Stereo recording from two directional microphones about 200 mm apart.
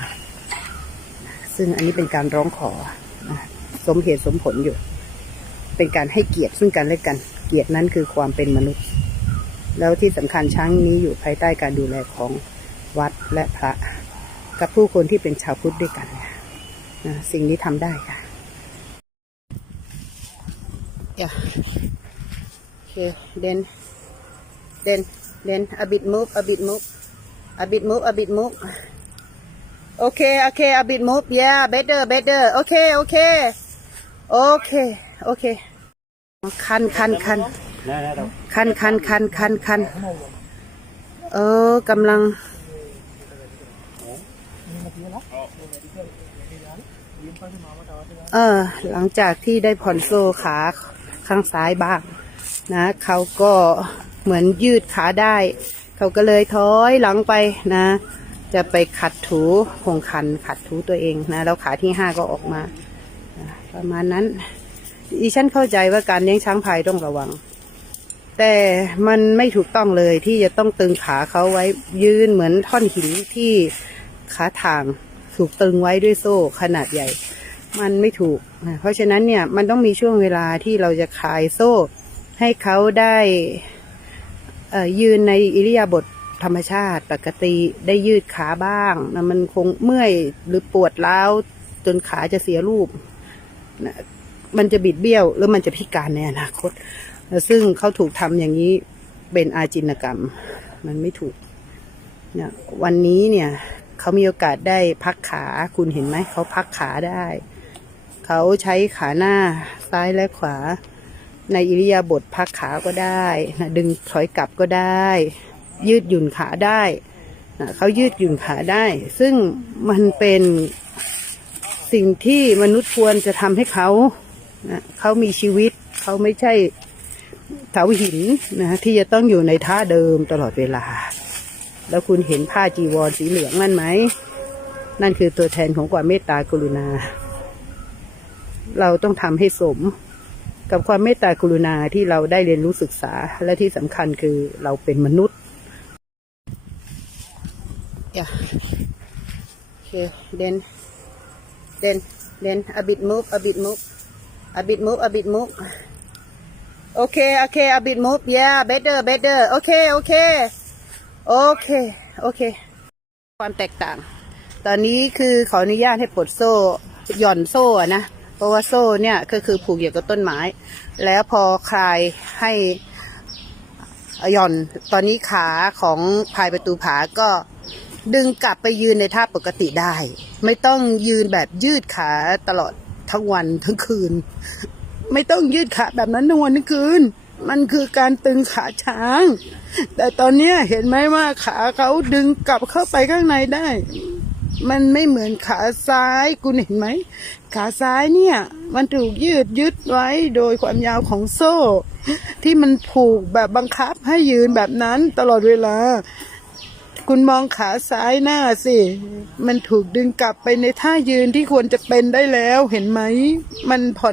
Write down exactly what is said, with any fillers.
ซึ่งอันนี้เป็นการร้องขอสมเหตุสมผลอยู่เป็นการให้เกียรติซึ่งกันและกันเกียรตินั้นคือความเป็นมนุษย์แล้วที่สำคัญช้างนี้อยู่ภายใต้การดูแลของวัดและพระกับผู้คนที่เป็นชาวพุทธด้วยกันนะสิ่งนี้ทำได้ค่ะyeah okay then then then a bit move a bit move a bit move a bit move okay okay a bit move yeah better better okay okay okay okay คันคันคันคันคันคันคันคันเออกำลังเออหลังจากที่ได้ผ่อนโซ่ขาข้างซ้ายบ้างนะเขาก็เหมือนยืดขาได้เขาก็เลยถอยหลังไปนะจะไปขัดถูคงคันขัดถูตัวเองนะแล้วขาที่ห้าก็ออกมาประมาณนั้นดิฉันเข้าใจว่าการเลี้ยงช้างพายต้องระวังแต่มันไม่ถูกต้องเลยที่จะต้องตึงขาเขาไว้ยืนเหมือนท่อนหินที่ขาถ่างถูกตึงไว้ด้วยโซ่ขนาดใหญ่มันไม่ถูกนะเพราะฉะนั้นเนี่ยมันต้องมีช่วงเวลาที่เราจะคลายโซ่ให้เขาได้เอ่อยืนในอิริยาบถธรรมชาติปกติได้ยืดขาบ้างนะมันคงเมื่อยหรือปวดร้าวจนขาจะเสียรูปนะมันจะบิดเบี้ยวหรือมันจะพิการในอนาคตซึ่งเขาถูกทำอย่างนี้เป็นอาจินกรรมมันไม่ถูกเนี่ยวันนี้เนี่ยเขามีโอกาสได้พักขาคุณเห็นไหมเขาพักขาได้เขาใช้ขาหน้าซ้ายและขวาในอิริยาบถพักขาก็ได้นะดึงถอยกลับก็ได้ยืดหยุ่นขาได้นะเขายืดหยุ่นขาได้ซึ่งมันเป็นสิ่งที่มนุษย์ควรจะทำให้เขานะเขามีชีวิตเขาไม่ใช่เสาหินนะที่จะต้องอยู่ในท่าเดิมตลอดเวลาแล้วคุณเห็นผ้าจีวรสีเหลืองนั่นไหมนั่นคือตัวแทนของความเมตตากรุณาเราต้องทำให้สมกับความเมตตากรุณาที่เราได้เรียนรู้ศึกษาและที่สำคัญคือเราเป็นมนุษย์ yeah okay then then then a bit move a bit move a bit move a bit move okay okay a bit move yeah better better okay okay okay okay ความแตกต่างตอนนี้คือขออนุญาตให้ปลดโซ่หย่อนโซ่นะเพราะว่าโซ่เนี่ยก็คือผูกเกี่ยวกับต้นไม้แล้วพอคลายให้หย่อนตอนนี้ขาของพายประตูผาก็ดึงกลับไปยืนในท่าปกติได้ไม่ต้องยืนแบบยืดขาตลอดทั้งวันทั้งคืนไม่ต้องยืดขาแบบนั้นทั้งวันทั้งคืนมันคือการตึงขาช้างแต่ตอนนี้เห็นไหมว่าขาเขาดึงกลับเข้าไปข้างในได้มันไม่เหมือนขาซ้ายคุณเห็นไหมขาซ้ายเนี่ยมันถูกยืดยึดไว้โดยความยาวของโซ่ที่มันผูกแบบบังคับให้ยืนแบบนั้นตลอดเวลาคุณมองขาซ้ายหน้าสิมันถูกดึงกลับไปในท่ายืนที่ควรจะเป็นได้แล้วเห็นไหมมันผ่อน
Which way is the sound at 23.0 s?
20° left (ahead or behind).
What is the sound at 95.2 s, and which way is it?
Speech, 10° left (ahead or behind).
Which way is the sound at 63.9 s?
5° left (ahead or behind).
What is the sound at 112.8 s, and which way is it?
Speech, 15° left (ahead or behind).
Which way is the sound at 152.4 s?
15° left (ahead or behind).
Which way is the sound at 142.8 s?
10° left (ahead or behind).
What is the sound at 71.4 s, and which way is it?
Speech, 10° left (ahead or behind).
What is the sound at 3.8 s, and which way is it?
Speech, 15° left (ahead or behind).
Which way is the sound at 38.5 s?
5° left (ahead or behind).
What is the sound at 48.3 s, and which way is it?
Speech, 10° left (ahead or behind).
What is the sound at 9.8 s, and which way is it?
Speech, 15° left (ahead or behind).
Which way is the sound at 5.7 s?
15° left (ahead or behind).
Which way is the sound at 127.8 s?
5° left (ahead or behind).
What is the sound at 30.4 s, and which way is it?
Speech, 10° left (ahead or behind).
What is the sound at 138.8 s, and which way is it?
Speech, 10° left (ahead or behind).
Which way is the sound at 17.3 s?
15° left (ahead or behind).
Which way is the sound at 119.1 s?
10° left (ahead or behind).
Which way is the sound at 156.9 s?
10° left (ahead or behind).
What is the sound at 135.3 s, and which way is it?
Speech, centre (ahead or behind).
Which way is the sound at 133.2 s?
5° right (ahead or behind).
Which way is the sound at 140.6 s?
10° left (ahead or behind).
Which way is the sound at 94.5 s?
5° left (ahead or behind).